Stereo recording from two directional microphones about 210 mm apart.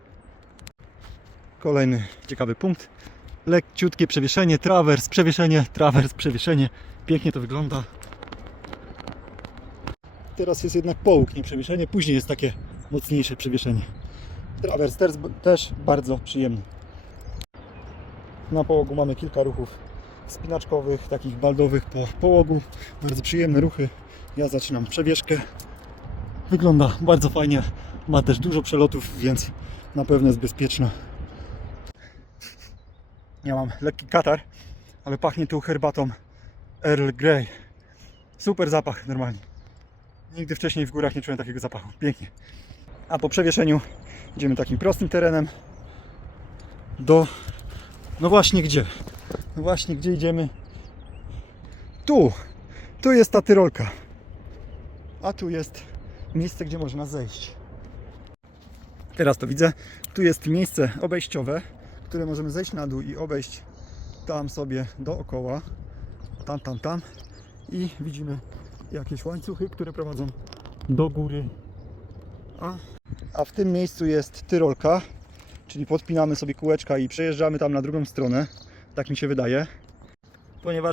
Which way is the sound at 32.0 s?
15° left (ahead or behind).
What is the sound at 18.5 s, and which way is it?
Speech, 30° left (ahead or behind).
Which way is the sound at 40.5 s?
10° left (ahead or behind).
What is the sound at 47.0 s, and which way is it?
Speech, 30° left (ahead or behind).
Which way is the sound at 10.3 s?
40° left (ahead or behind).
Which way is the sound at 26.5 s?
25° left (ahead or behind).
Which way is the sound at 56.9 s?
25° left (ahead or behind).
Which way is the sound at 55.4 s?
5° left (ahead or behind).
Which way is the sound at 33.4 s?
20° left (ahead or behind).